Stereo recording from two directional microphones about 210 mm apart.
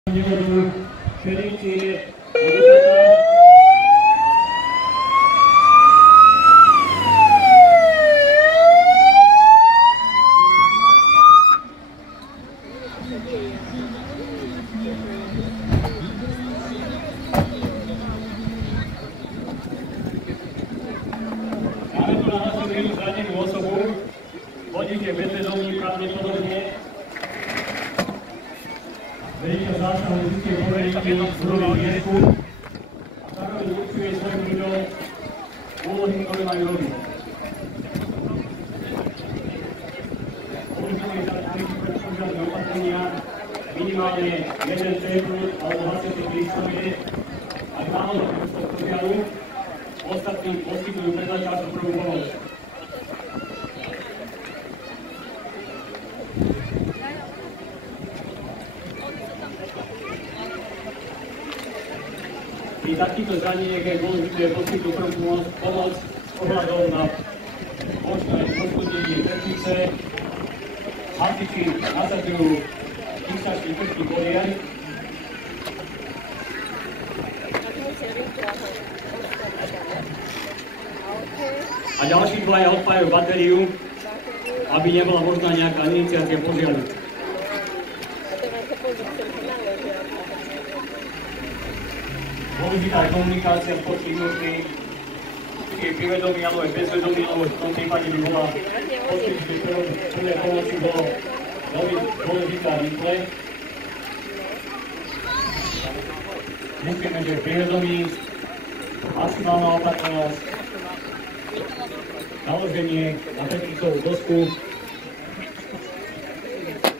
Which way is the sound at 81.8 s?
40° left (ahead or behind).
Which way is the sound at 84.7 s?
50° left (ahead or behind).